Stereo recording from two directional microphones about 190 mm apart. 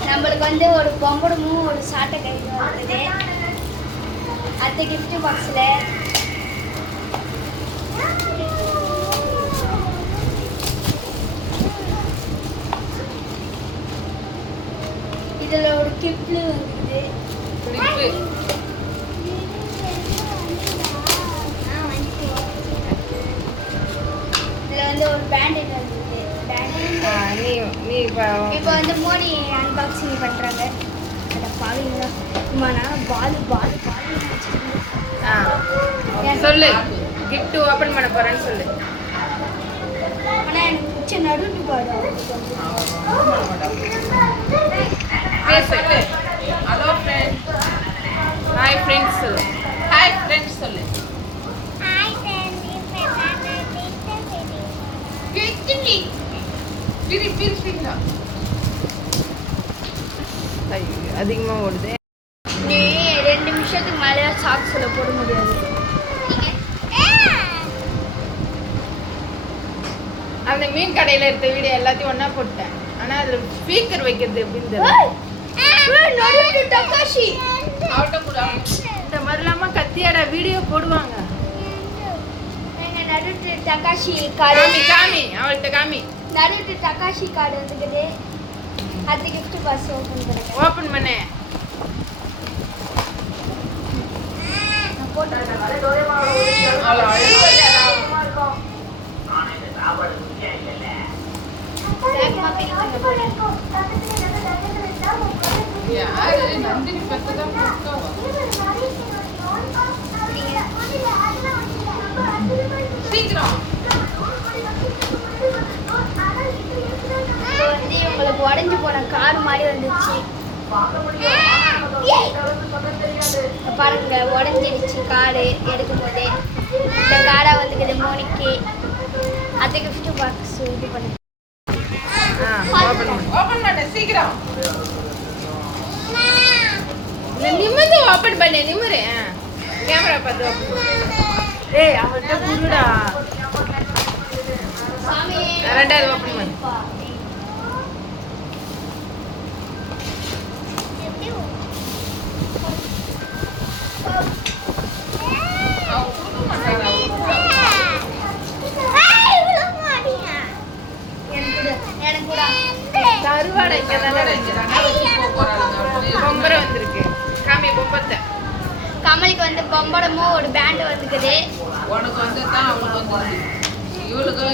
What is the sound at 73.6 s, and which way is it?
A woman's voice, 5° right (ahead or behind).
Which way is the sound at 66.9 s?
Centre (ahead or behind).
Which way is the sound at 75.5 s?
5° right (ahead or behind).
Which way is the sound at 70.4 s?
5° right (ahead or behind).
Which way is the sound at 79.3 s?
5° right (ahead or behind).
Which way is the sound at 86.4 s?
20° right (ahead or behind).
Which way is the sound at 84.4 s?
Centre (ahead or behind).